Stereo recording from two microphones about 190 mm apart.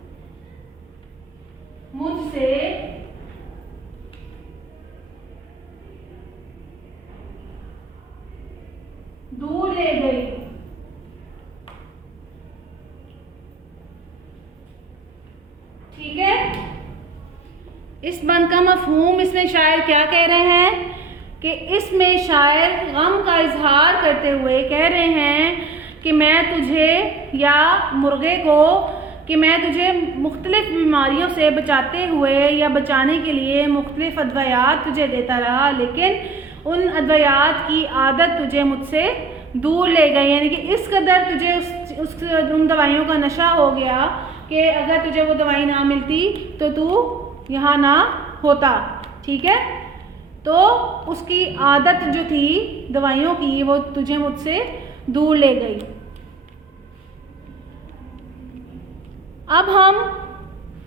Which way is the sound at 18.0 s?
45° right (ahead or behind).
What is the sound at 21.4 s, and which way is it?
A woman's voice, 15° right (ahead or behind).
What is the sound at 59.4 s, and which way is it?
A woman's voice, 25° right (ahead or behind).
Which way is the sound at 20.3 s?
20° right (ahead or behind).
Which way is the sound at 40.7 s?
15° right (ahead or behind).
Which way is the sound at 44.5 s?
35° right (ahead or behind).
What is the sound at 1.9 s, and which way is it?
A woman's voice, centre (ahead or behind).